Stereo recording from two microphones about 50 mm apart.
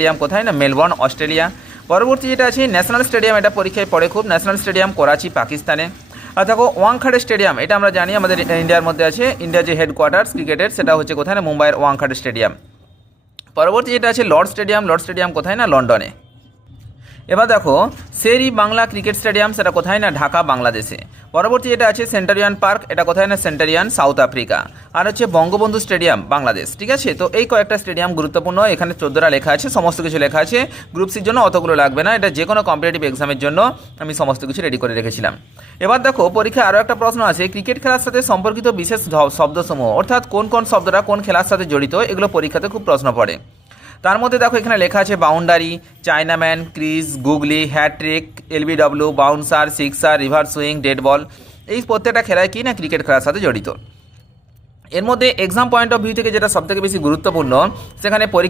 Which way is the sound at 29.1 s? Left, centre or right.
Centre.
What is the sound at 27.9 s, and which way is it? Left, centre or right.
Speech, left.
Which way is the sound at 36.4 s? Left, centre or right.
Left.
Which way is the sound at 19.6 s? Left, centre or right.
Left.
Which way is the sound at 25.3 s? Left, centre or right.
Centre.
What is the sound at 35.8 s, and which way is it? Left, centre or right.
A man's voice, left.